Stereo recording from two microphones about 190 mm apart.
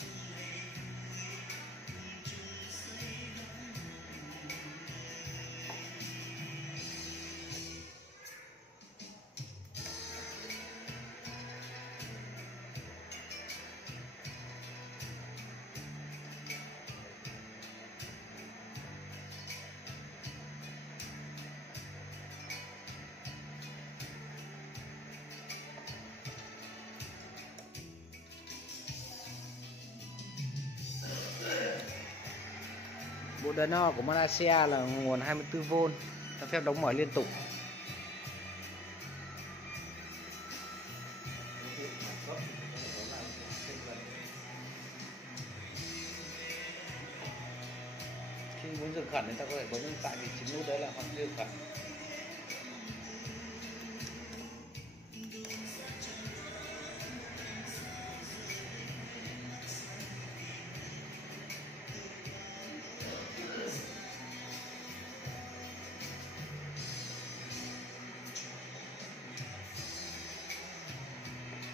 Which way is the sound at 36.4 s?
5° left (ahead or behind).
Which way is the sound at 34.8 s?
10° left (ahead or behind).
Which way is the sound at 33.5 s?
15° left (ahead or behind).